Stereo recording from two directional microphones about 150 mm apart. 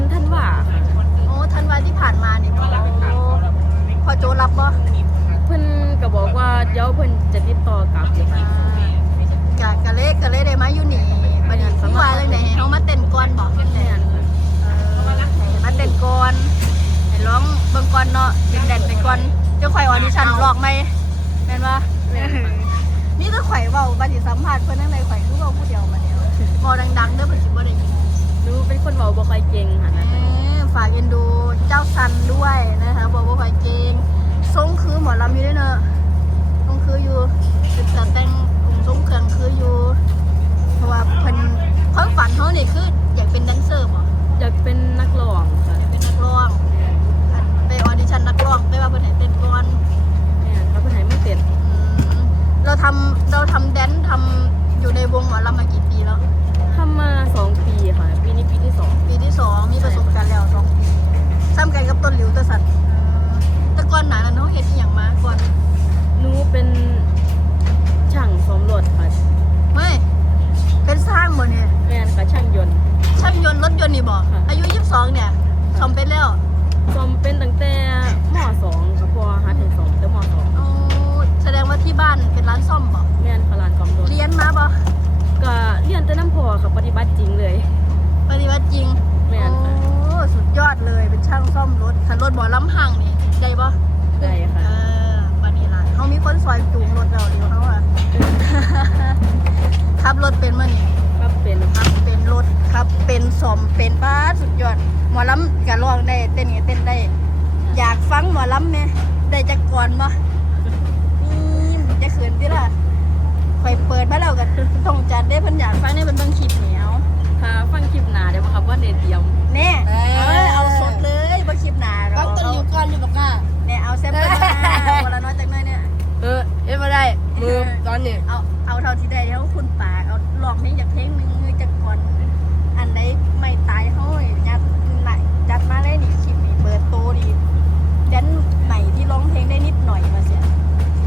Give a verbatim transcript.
ท่านว่าโอ้ท่านว่าที่ผ่านมาเนี่ยพอโจรับบ่เพิ่นก็บอกว่าเดี๋ยวเพิ่นจะติดต่อกลับกะกะเล่กะเล่ได้มาอยู่นี่บัดนี้ที่ว่าเลยเนี่ยให้เฮามาเต้นก่อนบ่แม่นเออมาเต้นก่อนให้ร้องเบิ่งก่อนเนาะเต้นๆไปก่อนจะค่อยออดิชั่นร้องใหม่แม่นบ่นี่ถ้าข่อยเว้าบัดสิสัมภาษณ์เพิ่นจังได๋ข่อยคือเว้าผู้เดียวมาแล้วเว้าดังๆเด้อเพิ่นสิบ่ได้ยินดูเป็นคนเว้าบ่ค่อยเก่งหั่นน่ะฝากเอ็นดูเจ้าซันด้วยนะคะบอกว่าไฟเกงทรงคือหมอลำอยู่ด้วยเนอะทรงคืออยู่แต่แต่งผมทรงเครื่องคืออยู่เพราะว่าเพิ่นความฝันเขาเนี่ยคืออยากเป็นแดนเซอร์บ่อยากเป็นนักร้องค่ะอยากเป็นนักร้องไปออดิชั่นนักร้องไปว่าเพิ่นให้เต้นก่อนเนี่ยแล้วเพิ่นให้ไม่เต้นเราทำเราทำแดนทำอยู่ในวงหมอลำมากี่ปีแล้วทำมาสองปีค่ะปีนี้ปีที่สองปีที่สองมีประสบการณ์แล้วสองปีซ้ำกันกับต้นหลิวตะสัตว์แต่ก่อนหนานั้นเขาเห็นอย่างมาก่อนหนูเป็นช่างซ่อมรถค่ะไม่เป็นสร้างบ่เนี่ยแม่นค่ะช่างยนต์ช่างยนต์รถยนต์นี่บอกอายุยี่สิบสองเนี่ยซ่อมเป็นแล้วซ่อมเป็นตั้งแต่ม.สองค่ะพอฮัทถึงสองแต่ม.สองโอ้แสดงว่าที่บ้านเป็นร้านซ่อมบ่แม่นค่ะร้านซ่อมรถเรียนมาบ่ก็เรียนแต่น้ำพอค่ะปฏิบัติจริงเลยปฏิบัติจริงแม่นค่ะโอ้สุดยอดเลยเป็นช่างซ่อมรถคันรถบ่อล้ำห่างนี่ได้ปะได้ค่ะเออวันนี้ล่ะเขามีคนซอยจูงรถเราเดียวเขาอะขับรถเป็นมั้ยนี่ขับเป็นขับเป็นรถขับเป็นซ่อมเป็นป้าสุดยอดหมอล้ำกะร้องได้เต้นก็เต้นได้อยากฟังหมอล้ำไหมได้จักก่อนบ่นี่จะเขินดิล่ะไปเปิดมาแล้วกันต้องจัดได้เพิ่นอยากฟังได้เป็นบางคลิปเหนียวค่ะฟังคลิปหนาเดี๋ยวมาครับว่าเนเตรียมแน่เอาสดเลยบางคลิปหนาเราต้องอยู่ก่อนอยู่บอกว่าเนี่ยเอาแซ่บมาวันละน้อยจากน้อยเนี่ยเออเอ็มมาได้มือตอนนี้เอาเอาเท่าที่ได้เดี๋ยวคุณปากเอาลองเพลงจากเพลงนึงจากก่อนอันใดไม่ตายห้อยยัดไหนจัดมาเลยนี่คลิปนี้เปิดโตดีแดนใหม่ที่ร้องเพลงได้นิดหน่อยมาเสีย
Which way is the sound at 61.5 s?
20° left (ahead or behind).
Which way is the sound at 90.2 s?
15° left (ahead or behind).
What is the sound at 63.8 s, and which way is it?
Vehicle, 30° left (ahead or behind).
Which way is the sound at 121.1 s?
25° left (ahead or behind).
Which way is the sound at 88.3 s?
30° left (ahead or behind).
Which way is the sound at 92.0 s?
20° left (ahead or behind).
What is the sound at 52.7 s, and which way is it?
Speech, 20° left (ahead or behind).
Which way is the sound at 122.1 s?
35° right (ahead or behind).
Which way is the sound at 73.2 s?
30° left (ahead or behind).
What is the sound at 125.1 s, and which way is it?
Vehicle, 15° left (ahead or behind).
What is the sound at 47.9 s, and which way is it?
Music, 25° left (ahead or behind).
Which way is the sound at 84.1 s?
20° left (ahead or behind).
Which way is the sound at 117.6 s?
5° left (ahead or behind).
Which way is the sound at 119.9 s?
30° right (ahead or behind).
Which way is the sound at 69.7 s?
25° left (ahead or behind).